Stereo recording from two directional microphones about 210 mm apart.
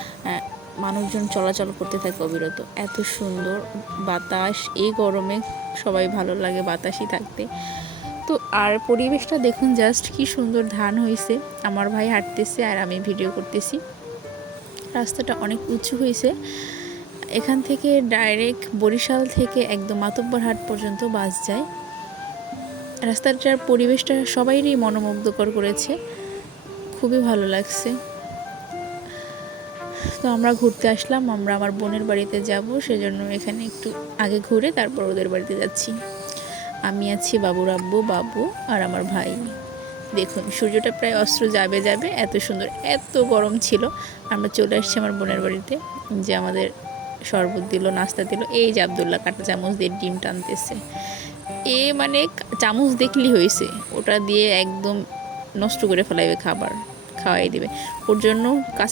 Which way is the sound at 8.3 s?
15° right (ahead or behind).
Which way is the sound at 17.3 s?
35° right (ahead or behind).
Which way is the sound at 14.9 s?
35° right (ahead or behind).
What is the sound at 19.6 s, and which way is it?
Speech, 35° right (ahead or behind).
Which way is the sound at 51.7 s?
35° right (ahead or behind).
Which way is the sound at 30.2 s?
35° right (ahead or behind).